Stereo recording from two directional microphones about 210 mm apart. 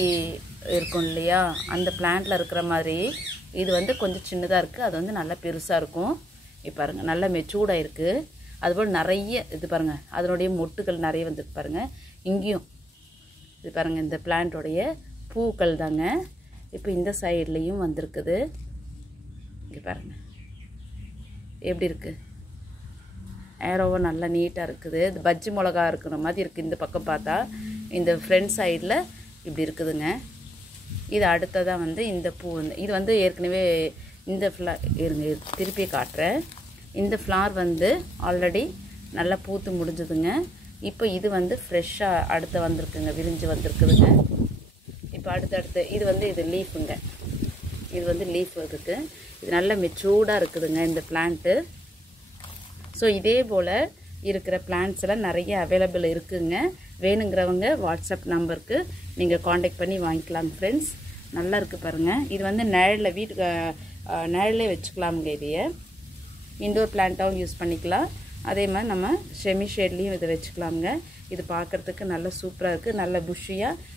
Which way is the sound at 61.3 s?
10° left (ahead or behind).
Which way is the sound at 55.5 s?
Centre (ahead or behind).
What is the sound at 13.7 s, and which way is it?
A woman's voice, 5° right (ahead or behind).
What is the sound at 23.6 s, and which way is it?
A woman's voice, 5° right (ahead or behind).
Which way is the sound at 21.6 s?
5° right (ahead or behind).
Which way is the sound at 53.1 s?
5° right (ahead or behind).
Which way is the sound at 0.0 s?
20° left (ahead or behind).